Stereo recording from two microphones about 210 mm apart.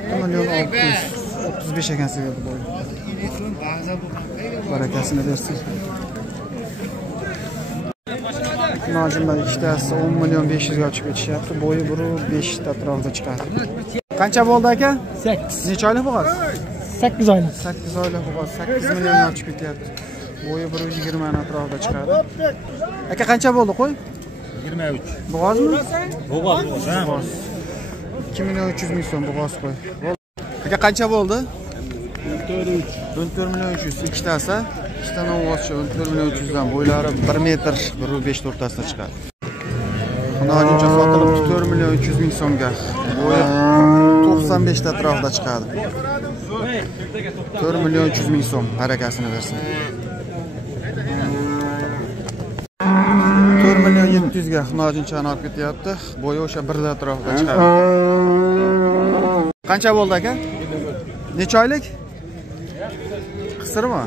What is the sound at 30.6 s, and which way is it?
A man's voice, centre (ahead or behind).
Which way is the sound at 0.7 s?
50° left (ahead or behind).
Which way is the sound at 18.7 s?
60° left (ahead or behind).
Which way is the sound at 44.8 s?
10° left (ahead or behind).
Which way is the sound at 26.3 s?
20° left (ahead or behind).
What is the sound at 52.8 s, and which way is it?
Livestock, 45° left (ahead or behind).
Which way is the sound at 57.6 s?
15° right (ahead or behind).